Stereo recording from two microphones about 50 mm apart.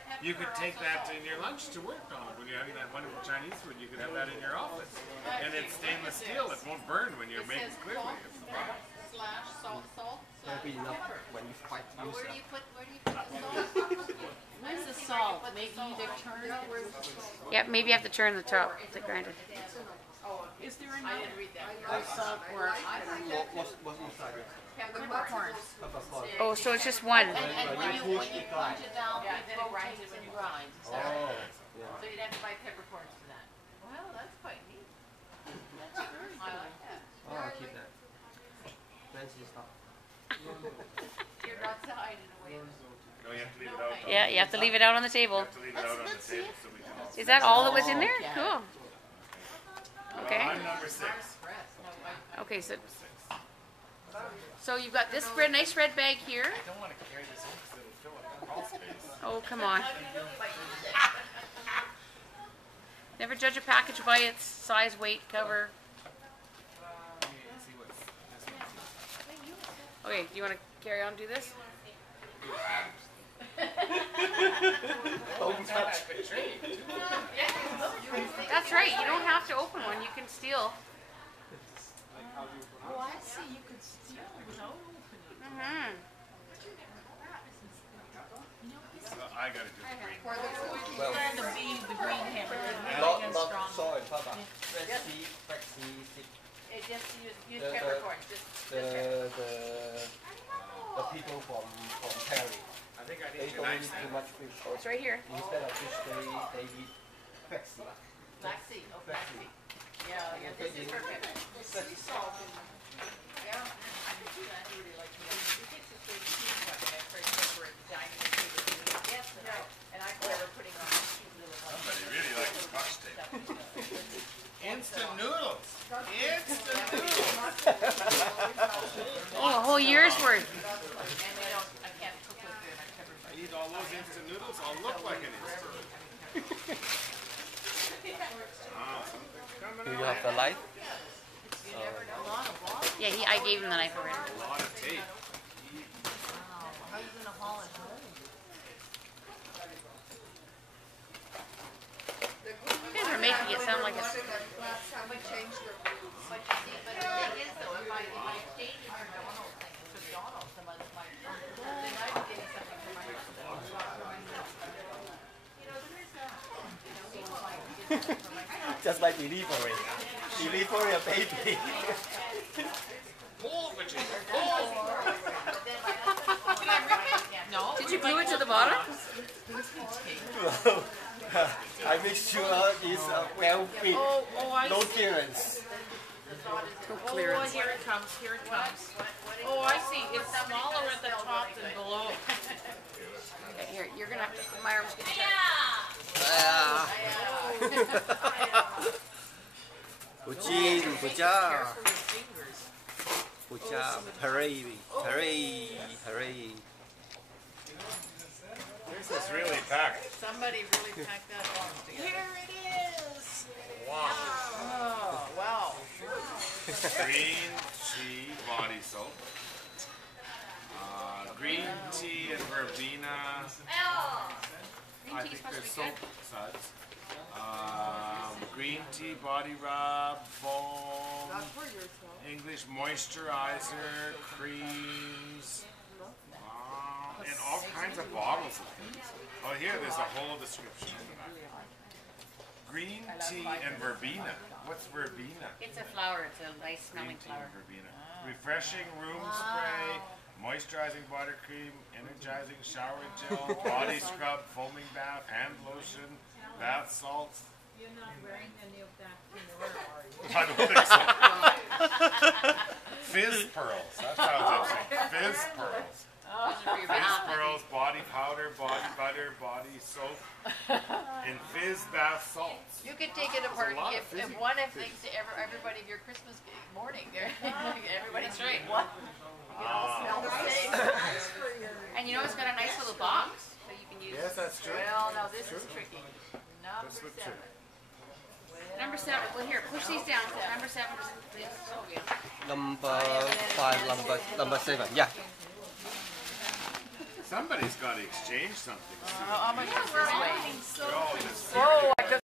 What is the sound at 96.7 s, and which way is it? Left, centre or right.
Speech, centre.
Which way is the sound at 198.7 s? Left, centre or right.
Centre.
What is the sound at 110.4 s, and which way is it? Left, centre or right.
Speech, left.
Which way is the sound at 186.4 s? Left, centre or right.
Left.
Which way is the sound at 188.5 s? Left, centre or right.
Left.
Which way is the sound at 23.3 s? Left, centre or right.
Centre.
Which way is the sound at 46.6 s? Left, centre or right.
Centre.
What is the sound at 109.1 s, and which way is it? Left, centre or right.
Speech, left.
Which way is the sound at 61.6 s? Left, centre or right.
Centre.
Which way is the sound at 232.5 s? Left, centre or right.
Centre.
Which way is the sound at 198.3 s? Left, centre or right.
Centre.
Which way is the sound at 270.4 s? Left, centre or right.
Left.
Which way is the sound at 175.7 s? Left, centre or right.
Left.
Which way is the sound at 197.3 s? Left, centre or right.
Left.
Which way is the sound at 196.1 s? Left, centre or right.
Centre.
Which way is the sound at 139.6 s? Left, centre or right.
Centre.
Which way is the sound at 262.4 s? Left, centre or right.
Centre.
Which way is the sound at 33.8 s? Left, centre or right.
Centre.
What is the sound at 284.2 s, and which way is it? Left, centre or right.
Speech, left.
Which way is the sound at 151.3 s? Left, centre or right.
Centre.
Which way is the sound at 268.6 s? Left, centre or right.
Centre.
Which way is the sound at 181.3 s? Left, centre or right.
Left.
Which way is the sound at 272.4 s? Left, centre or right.
Centre.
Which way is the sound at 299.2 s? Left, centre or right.
Left.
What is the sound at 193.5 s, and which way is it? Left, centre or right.
A woman's voice, centre.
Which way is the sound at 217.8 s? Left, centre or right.
Centre.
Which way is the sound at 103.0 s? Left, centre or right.
Centre.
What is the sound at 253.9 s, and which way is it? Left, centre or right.
Speech, left.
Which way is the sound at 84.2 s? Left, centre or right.
Centre.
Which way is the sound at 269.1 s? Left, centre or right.
Centre.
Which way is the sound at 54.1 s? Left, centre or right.
Centre.